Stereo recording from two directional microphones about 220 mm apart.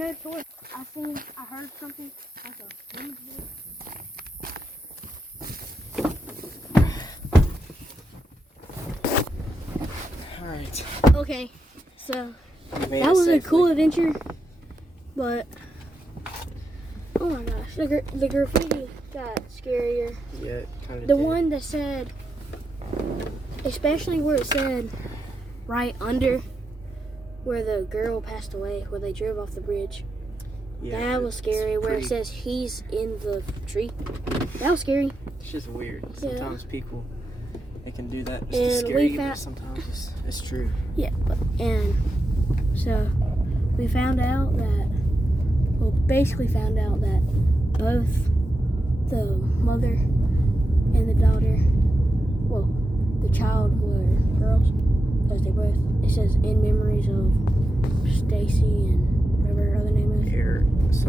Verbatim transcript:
I seen, I heard something like a woman's voice. Alright. Okay, so that was safely. a cool adventure, but oh my gosh, the, the graffiti got scarier. Yeah, it kind of The did. one that said, especially where it said right under where the girl passed away, where they drove off the bridge. Yeah, that was scary, where it says he's in the tree. That was scary. It's just weird. Sometimes yeah. people, they can do that. It's and scary, we found, but sometimes it's, it's true. Yeah, but, and so we found out that, well, basically found out that both the mother and the daughter, well, the child were girls, because they both, it says in memories of Stacy and whatever her other name is. Eric, so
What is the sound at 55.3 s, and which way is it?
A woman's voice, 10° left (ahead or behind).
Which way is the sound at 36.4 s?
10° left (ahead or behind).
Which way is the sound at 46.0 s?
10° left (ahead or behind).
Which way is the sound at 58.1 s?
5° left (ahead or behind).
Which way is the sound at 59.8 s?
10° left (ahead or behind).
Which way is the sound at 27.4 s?
Centre (ahead or behind).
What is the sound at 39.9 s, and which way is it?
Speech, 20° left (ahead or behind).